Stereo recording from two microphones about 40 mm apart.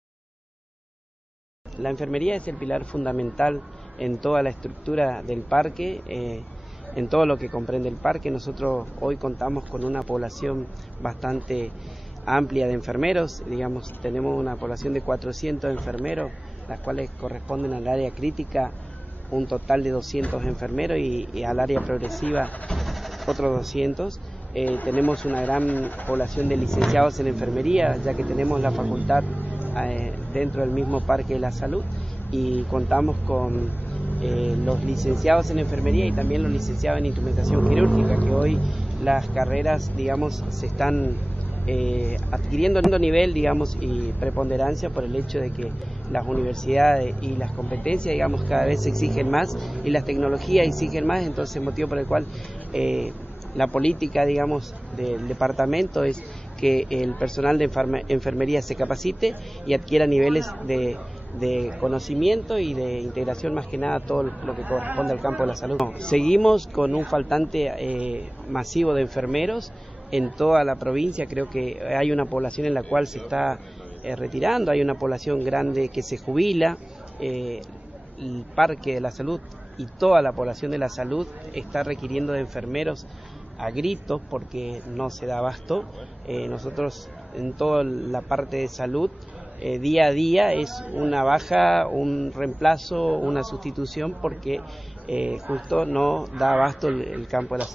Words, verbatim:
La enfermería es el pilar fundamental en toda la estructura del parque, eh, en todo lo que comprende el parque. Nosotros hoy contamos con una población bastante amplia de enfermeros, digamos, tenemos una población de cuatrocientos enfermeros, las cuales corresponden al área crítica, un total de doscientos enfermeros y, y al área progresiva otros doscientos. Eh, tenemos una gran población de licenciados en enfermería, ya que tenemos la facultad eh, dentro del mismo Parque de la Salud, y contamos con eh, los licenciados en enfermería y también los licenciados en instrumentación quirúrgica, que hoy las carreras, digamos, se están eh, adquiriendo nivel, digamos, y preponderancia por el hecho de que las universidades y las competencias, digamos, cada vez se exigen más y las tecnologías exigen más. Entonces, motivo por el cual eh, la política, digamos, del departamento es que el personal de enfermería se capacite y adquiera niveles de, de conocimiento y de integración, más que nada todo lo que corresponde al campo de la salud. No, seguimos con un faltante eh, masivo de enfermeros en toda la provincia. Creo que hay una población en la cual se está eh, retirando, hay una población grande que se jubila. Eh, el Parque de la Salud y toda la población de la salud está requiriendo de enfermeros a gritos porque no se da abasto. Eh, nosotros en toda la parte de salud eh, día a día es una baja, un reemplazo, una sustitución, porque eh, justo no da abasto el, el campo de la salud.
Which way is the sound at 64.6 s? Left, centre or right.
Right.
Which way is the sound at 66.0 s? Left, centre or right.
Left.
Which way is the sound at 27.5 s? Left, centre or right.
Right.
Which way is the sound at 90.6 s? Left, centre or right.
Centre.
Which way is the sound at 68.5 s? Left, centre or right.
Centre.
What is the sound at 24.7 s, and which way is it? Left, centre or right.
Speech, left.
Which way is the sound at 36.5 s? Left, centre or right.
Centre.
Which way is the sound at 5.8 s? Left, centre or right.
Centre.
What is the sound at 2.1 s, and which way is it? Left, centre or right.
Speech, left.